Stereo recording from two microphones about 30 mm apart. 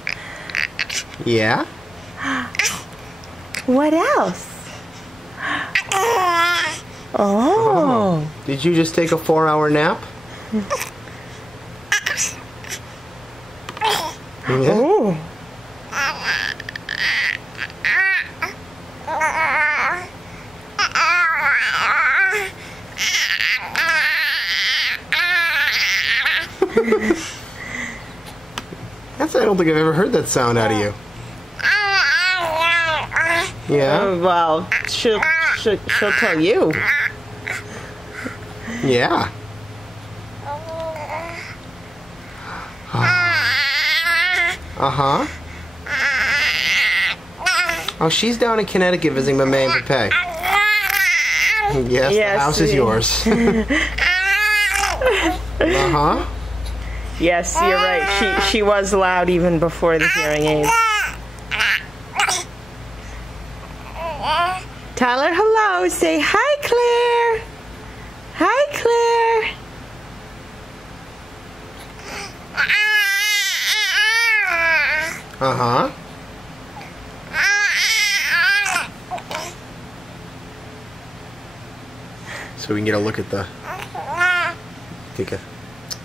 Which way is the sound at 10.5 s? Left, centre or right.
Centre.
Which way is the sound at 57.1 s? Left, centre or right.
Centre.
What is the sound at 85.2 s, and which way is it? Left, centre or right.
Speech, left.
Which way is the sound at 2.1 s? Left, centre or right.
Centre.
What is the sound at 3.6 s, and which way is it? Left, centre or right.
Speech, centre.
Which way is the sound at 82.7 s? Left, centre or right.
Left.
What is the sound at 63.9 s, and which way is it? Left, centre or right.
Babbling, centre.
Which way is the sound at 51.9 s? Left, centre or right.
Left.